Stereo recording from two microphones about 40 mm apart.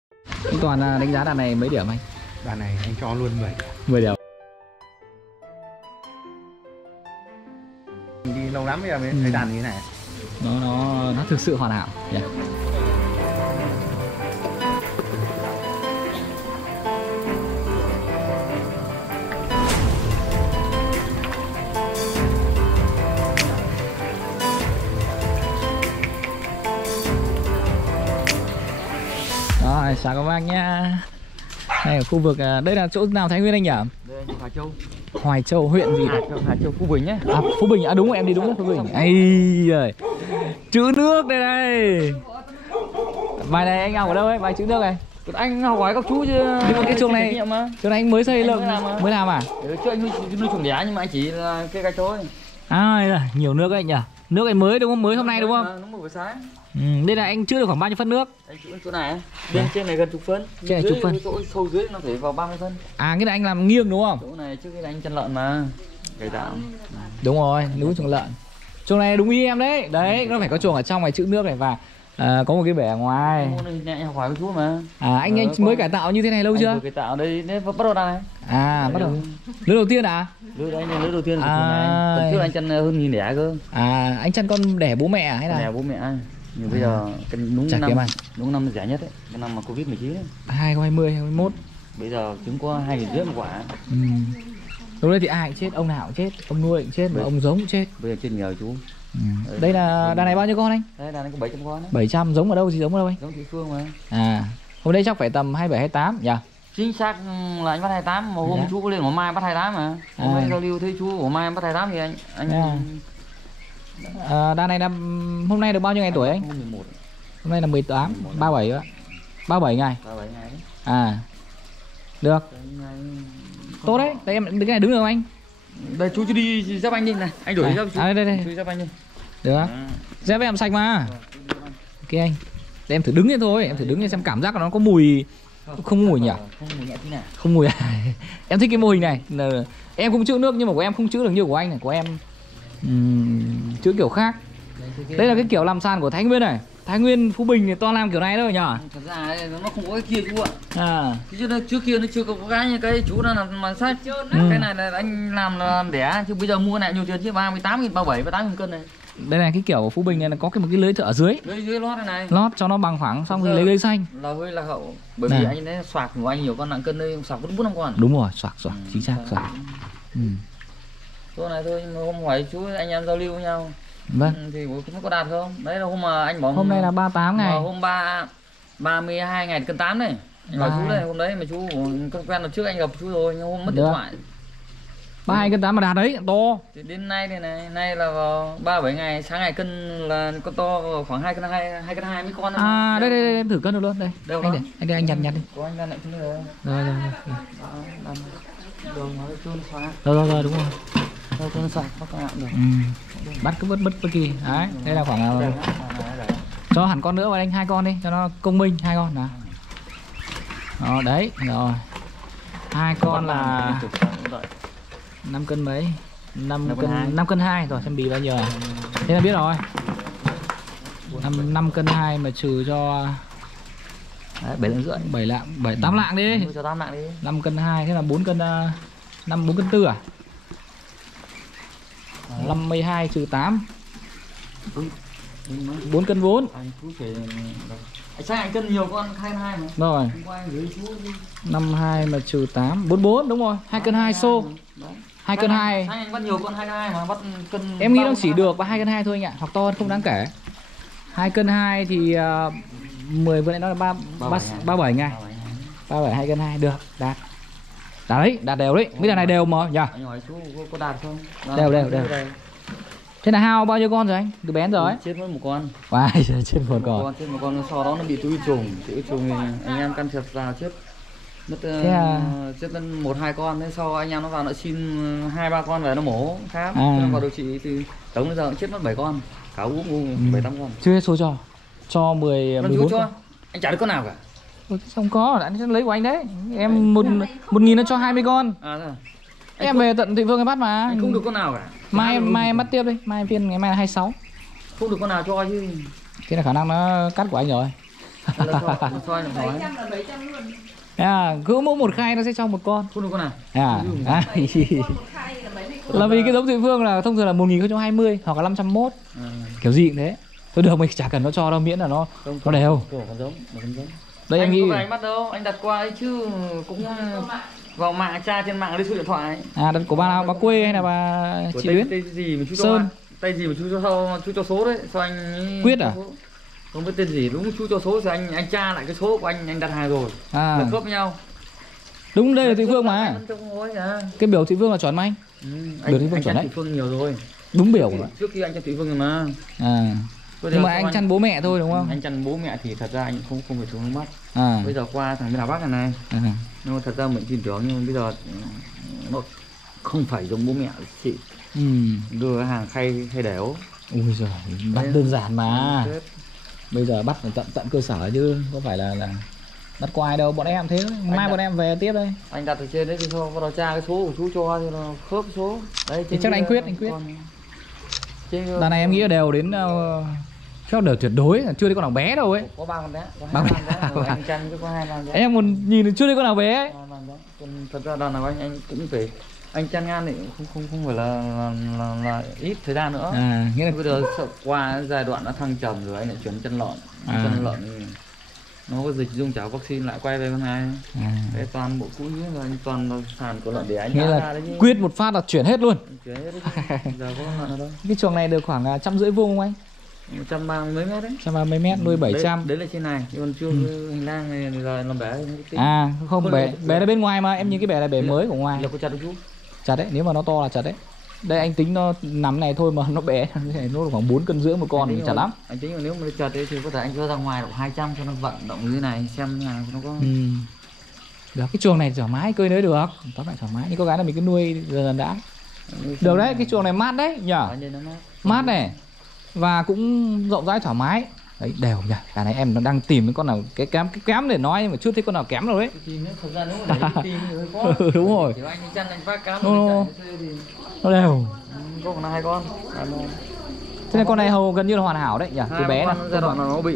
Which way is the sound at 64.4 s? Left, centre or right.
Centre.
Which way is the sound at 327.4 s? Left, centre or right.
Right.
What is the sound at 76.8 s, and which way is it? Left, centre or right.
Speech, right.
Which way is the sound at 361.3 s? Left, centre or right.
Right.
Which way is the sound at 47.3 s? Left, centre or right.
Right.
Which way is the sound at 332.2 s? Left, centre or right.
Right.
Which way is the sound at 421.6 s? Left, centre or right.
Centre.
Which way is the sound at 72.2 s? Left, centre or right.
Right.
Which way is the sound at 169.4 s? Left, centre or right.
Centre.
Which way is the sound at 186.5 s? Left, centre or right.
Centre.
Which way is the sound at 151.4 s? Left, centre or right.
Centre.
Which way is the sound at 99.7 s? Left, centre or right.
Right.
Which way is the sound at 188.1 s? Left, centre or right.
Centre.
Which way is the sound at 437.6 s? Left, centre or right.
Left.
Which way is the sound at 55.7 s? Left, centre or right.
Centre.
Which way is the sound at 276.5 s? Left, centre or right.
Centre.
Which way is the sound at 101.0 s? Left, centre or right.
Right.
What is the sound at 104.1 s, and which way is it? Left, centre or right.
Speech, centre.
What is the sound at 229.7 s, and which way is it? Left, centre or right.
Speech, right.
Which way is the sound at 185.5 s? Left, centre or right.
Centre.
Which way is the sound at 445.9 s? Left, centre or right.
Right.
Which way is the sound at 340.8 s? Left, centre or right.
Right.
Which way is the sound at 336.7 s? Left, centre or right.
Right.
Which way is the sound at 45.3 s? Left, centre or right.
Right.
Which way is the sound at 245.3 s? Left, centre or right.
Left.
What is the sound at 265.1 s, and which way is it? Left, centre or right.
Speech, centre.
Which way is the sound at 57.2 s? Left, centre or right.
Right.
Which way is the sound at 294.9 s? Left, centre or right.
Right.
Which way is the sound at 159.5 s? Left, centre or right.
Right.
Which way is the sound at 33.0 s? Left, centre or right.
Right.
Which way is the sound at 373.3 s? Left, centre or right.
Right.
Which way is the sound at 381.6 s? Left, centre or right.
Centre.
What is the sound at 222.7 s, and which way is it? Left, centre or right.
Speech, right.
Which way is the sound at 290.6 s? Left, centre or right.
Left.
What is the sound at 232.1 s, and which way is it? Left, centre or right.
Bird, centre.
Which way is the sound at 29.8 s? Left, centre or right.
Right.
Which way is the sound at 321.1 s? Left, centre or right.
Right.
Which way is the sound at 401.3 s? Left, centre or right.
Centre.